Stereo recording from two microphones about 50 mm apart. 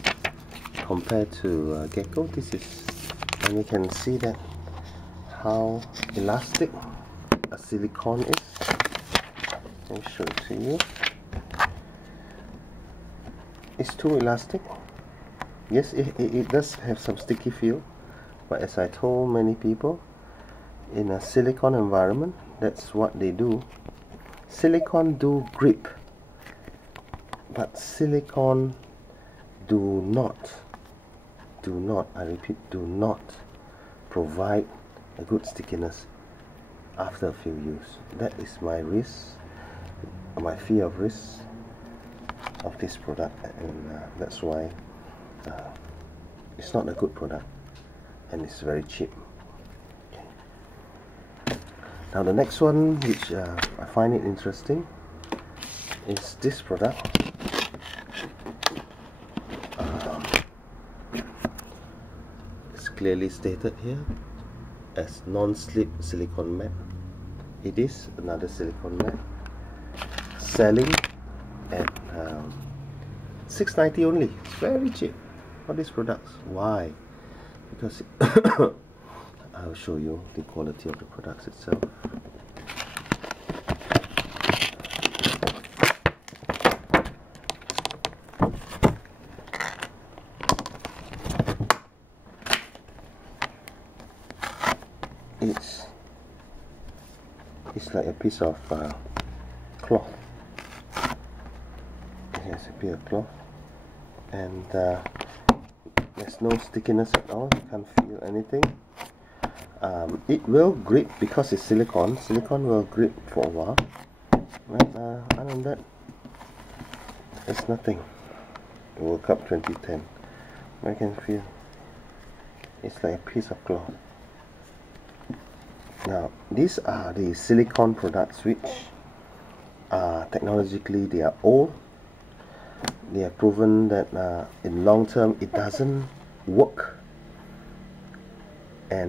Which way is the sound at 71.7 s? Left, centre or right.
Left.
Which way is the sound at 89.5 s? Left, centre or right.
Centre.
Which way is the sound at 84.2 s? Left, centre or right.
Centre.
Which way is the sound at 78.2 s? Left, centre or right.
Centre.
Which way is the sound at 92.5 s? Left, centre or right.
Left.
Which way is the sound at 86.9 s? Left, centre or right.
Centre.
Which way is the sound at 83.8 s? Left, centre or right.
Centre.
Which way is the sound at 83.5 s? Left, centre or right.
Centre.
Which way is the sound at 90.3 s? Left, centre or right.
Centre.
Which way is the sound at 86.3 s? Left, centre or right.
Centre.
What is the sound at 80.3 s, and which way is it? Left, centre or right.
Speech, left.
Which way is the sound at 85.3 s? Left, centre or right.
Centre.